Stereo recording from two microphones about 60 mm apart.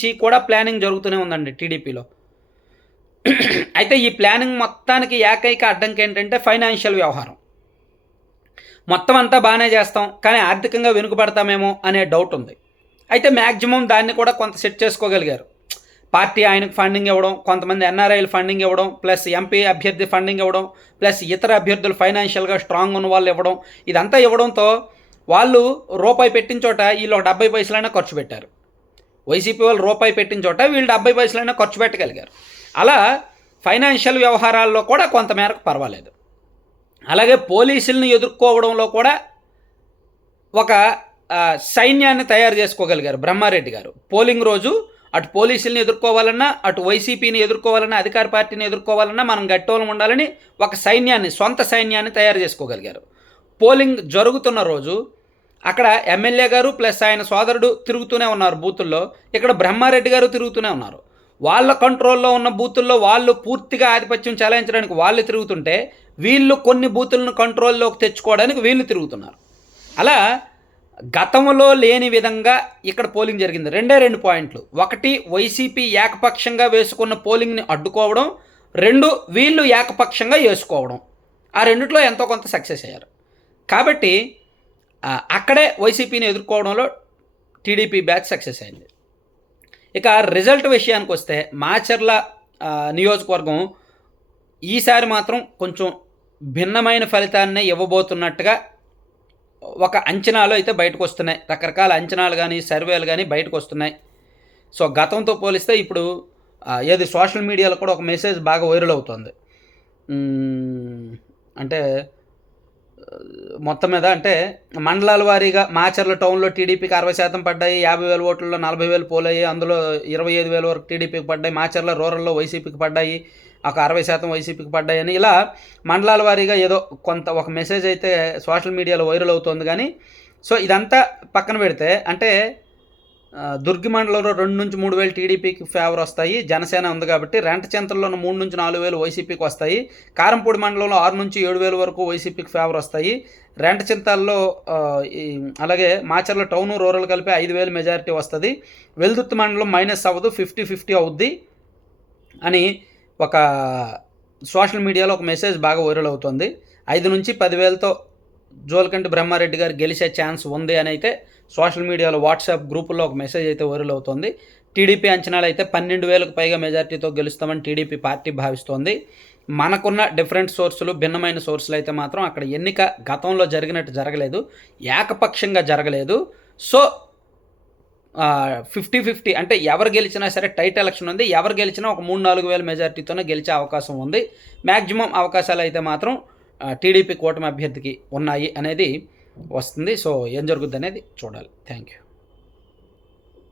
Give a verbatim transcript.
కూడా ప్లానింగ్ జరుగుతూనే ఉందండి టీడీపీలో. అయితే ఈ ప్లానింగ్ మొత్తానికి ఏకైక అడ్డంకి ఏంటంటే ఫైనాన్షియల్ వ్యవహారం. మొత్తం అంతా బాగానే చేస్తాం కానీ ఆర్థికంగా వెనుకబడతామేమో అనే డౌట్ ఉంది. అయితే మ్యాక్సిమం దాన్ని కూడా కొంత సెట్ చేసుకోగలిగారు. పార్టీ ఆయనకు ఫండింగ్ ఇవ్వడం, కొంతమంది ఎన్ఆర్ఐలు ఫండింగ్ ఇవ్వడం, ప్లస్ ఎంపీ అభ్యర్థి ఫండింగ్ ఇవ్వడం, ప్లస్ ఇతర అభ్యర్థులు ఫైనాన్షియల్గా స్ట్రాంగ్ ఉన్న వాళ్ళు ఇవ్వడం, ఇదంతా ఇవ్వడంతో వాళ్ళు రూపాయి పెట్టిన చోట వీళ్ళు ఒక డెబ్బై పైసలైనా ఖర్చు పెట్టారు. వైసీపీ వాళ్ళు రూపాయి పెట్టిన చోట వీళ్ళు డెబ్బై పైసలైనా ఖర్చు పెట్టగలిగారు. అలా ఫైనాన్షియల్ వ్యవహారాల్లో కూడా కొంతమేరకు పర్వాలేదు. అలాగే పోలీసుల్ని ఎదుర్కోవడంలో కూడా ఒక సైన్యాన్ని తయారు చేసుకోగలిగారు బ్రహ్మారెడ్డి గారు. పోలింగ్ రోజు అటు పోలీసుల్ని ఎదుర్కోవాలన్నా, అటు వైసీపీని ఎదుర్కోవాలన్నా, అధికార పార్టీని ఎదుర్కోవాలన్నా మనం గట్టోలం ఉండాలని ఒక సైన్యాన్ని, సొంత సైన్యాన్ని తయారు చేసుకోగలిగారు. పోలింగ్ జరుగుతున్న రోజు అక్కడ ఎమ్మెల్యే గారు ప్లస్ ఆయన సోదరుడు తిరుగుతూనే ఉన్నారు బూతుల్లో, ఇక్కడ బ్రహ్మారెడ్డి గారు తిరుగుతూనే ఉన్నారు. వాళ్ళ కంట్రోల్లో ఉన్న బూతుల్లో వాళ్ళు పూర్తిగా ఆధిపత్యం చెలాయించడానికి వాళ్ళు తిరుగుతుంటే వీళ్ళు కొన్ని బూతులను కంట్రోల్లోకి తెచ్చుకోవడానికి వీళ్ళు తిరుగుతున్నారు. అలా గతంలో లేని విధంగా ఇక్కడ పోలింగ్ జరిగింది. రెండే రెండు పాయింట్లు. ఒకటి, వైసీపీ ఏకపక్షంగా వేసుకున్న పోలింగ్ని అడ్డుకోవడం. రెండు, వీళ్ళు ఏకపక్షంగా వేసుకోవడం. ఆ రెండిట్లో ఎంతో కొంత సక్సెస్ అయ్యారు. కాబట్టి అక్కడే వైసీపీని ఎదుర్కోవడంలో టీడీపీ బ్యాచ్ సక్సెస్ అయింది. ఇక రిజల్ట్ విషయానికి వస్తే మాచర్ల నియోజకవర్గం ఈసారి మాత్రం కొంచెం భిన్నమైన ఫలితాన్నే ఇవ్వబోతున్నట్టుగా ఒక అంచనాలు అయితే బయటకు వస్తున్నాయి. రకరకాల అంచనాలు కానీ సర్వేలు కానీ బయటకు వస్తున్నాయి. సో గతంతో పోలిస్తే ఇప్పుడు ఏది సోషల్ మీడియాలో కూడా ఒక మెసేజ్ బాగా వైరల్ అవుతుంది. అంటే మొత్తం మీద అంటే మండలాల వారీగా మాచర్ల టౌన్లో టీడీపీకి అరవై శాతం పడ్డాయి, యాభై వేల ఓట్లలో నలభై వేలు పోలయ్యాయి, అందులో ఇరవై ఐదు వేల వరకు టీడీపీకి పడ్డాయి, మాచర్ల రూరల్లో వైసీపీకి పడ్డాయి, ఒక అరవై శాతం వైసీపీకి పడ్డాయని ఇలా మండలాల వారీగా ఏదో కొంత ఒక మెసేజ్ అయితే సోషల్ మీడియాలో వైరల్ అవుతుంది. కానీ సో ఇదంతా పక్కన పెడితే అంటే దుర్గి మండలంలో రెండు నుంచి మూడు వేలు టీడీపీకి ఫేవర్ వస్తాయి, జనసేన ఉంది కాబట్టి. రెంటచెంతల్లో మూడు నుంచి నాలుగు వేలు వైసీపీకి వస్తాయి. కారంపూడి మండలంలో ఆరు నుంచి ఏడు వేల వరకు వైసీపీకి ఫేవర్ వస్తాయి. రెంటచింతల్లో అలాగే మాచర్ల టౌను రూరల్ కలిపి ఐదు వేలు మెజారిటీ వస్తుంది. వెల్దుర్తి మండలం మైనస్ అవ్వదు, ఫిఫ్టీ ఫిఫ్టీ అవుద్ది అని ఒక సోషల్ మీడియాలో ఒక మెసేజ్ బాగా వైరల్ అవుతుంది. ఐదు నుంచి పదివేలతో జోలకంటి బ్రహ్మారెడ్డి గారు గెలిచే ఛాన్స్ ఉంది అని అయితే సోషల్ మీడియాలో వాట్సాప్ గ్రూపుల్లో ఒక మెసేజ్ అయితే వైరల్ అవుతుంది. టీడీపీ అంచనాలు అయితే పన్నెండు వేలకు పైగా మెజార్టీతో గెలుస్తామని టీడీపీ పార్టీ భావిస్తోంది. మనకున్న డిఫరెంట్ సోర్సులు, భిన్నమైన సోర్సులు అయితే మాత్రం అక్కడ ఎన్నిక గతంలో జరిగినట్టు జరగలేదు, ఏకపక్షంగా జరగలేదు. సో ఫిఫ్టీ ఫిఫ్టీ అంటే ఎవరు గెలిచినా సరే టైట్ ఎలక్షన్ ఉంది. ఎవరు గెలిచినా ఒక మూడు నాలుగు వేల మెజార్టీతోనే గెలిచే అవకాశం ఉంది. మ్యాక్సిమం అవకాశాలు అయితే మాత్రం టీడీపీ కూటమి అభ్యర్థికి ఉన్నాయి అనేది వస్తుంది. సో ఏం జరుగుద్ది అనేది చూడాలి. Thank you.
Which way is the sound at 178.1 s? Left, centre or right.
Left.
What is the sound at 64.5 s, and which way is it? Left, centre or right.
Speech, left.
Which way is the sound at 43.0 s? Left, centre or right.
Centre.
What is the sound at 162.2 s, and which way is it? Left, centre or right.
Speech, left.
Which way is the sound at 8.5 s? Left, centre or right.
Left.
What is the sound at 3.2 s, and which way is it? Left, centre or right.
Speech, left.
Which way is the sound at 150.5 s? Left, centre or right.
Left.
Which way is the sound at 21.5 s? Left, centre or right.
Left.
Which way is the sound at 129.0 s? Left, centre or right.
Left.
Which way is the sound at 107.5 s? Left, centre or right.
Left.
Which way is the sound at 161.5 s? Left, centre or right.
Left.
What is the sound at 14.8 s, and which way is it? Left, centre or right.
Speech, left.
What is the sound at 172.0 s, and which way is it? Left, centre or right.
Speech, left.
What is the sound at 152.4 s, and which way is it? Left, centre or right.
Speech, left.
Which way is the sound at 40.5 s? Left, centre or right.
Left.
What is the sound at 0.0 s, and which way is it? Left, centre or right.
Speech, left.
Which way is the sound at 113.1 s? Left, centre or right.
Left.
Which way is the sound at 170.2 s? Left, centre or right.
Left.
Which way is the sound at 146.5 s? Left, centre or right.
Left.